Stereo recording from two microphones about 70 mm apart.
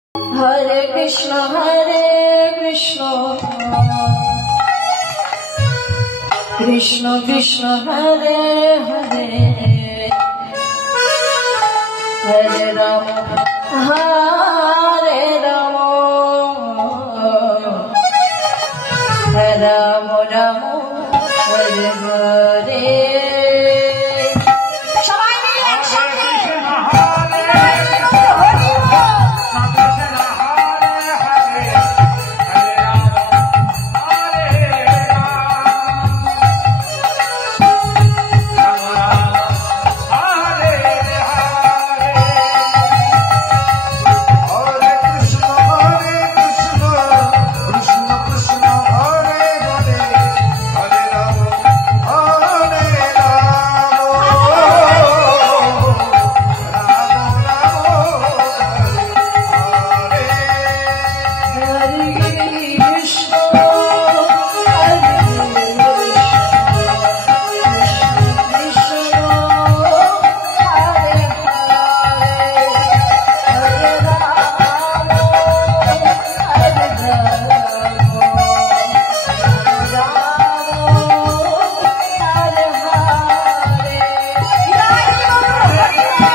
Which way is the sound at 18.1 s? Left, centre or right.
Left.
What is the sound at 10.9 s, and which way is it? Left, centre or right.
Music, left.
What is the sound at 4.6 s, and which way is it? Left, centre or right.
Music, left.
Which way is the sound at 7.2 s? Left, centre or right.
Left.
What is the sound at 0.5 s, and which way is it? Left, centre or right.
Music, left.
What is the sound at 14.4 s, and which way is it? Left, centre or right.
Carnatic music, left.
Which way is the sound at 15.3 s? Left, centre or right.
Left.